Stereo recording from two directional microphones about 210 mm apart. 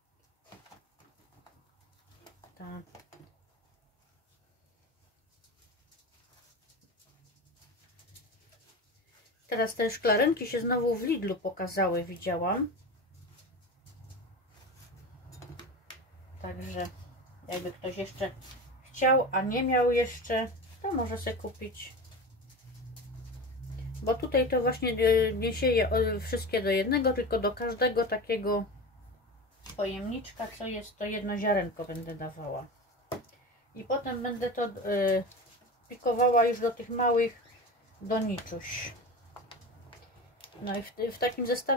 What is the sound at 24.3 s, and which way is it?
Speech, 45° left (ahead or behind).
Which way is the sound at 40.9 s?
45° left (ahead or behind).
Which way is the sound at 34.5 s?
40° left (ahead or behind).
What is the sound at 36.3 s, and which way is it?
Speech, 45° left (ahead or behind).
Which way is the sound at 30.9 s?
40° left (ahead or behind).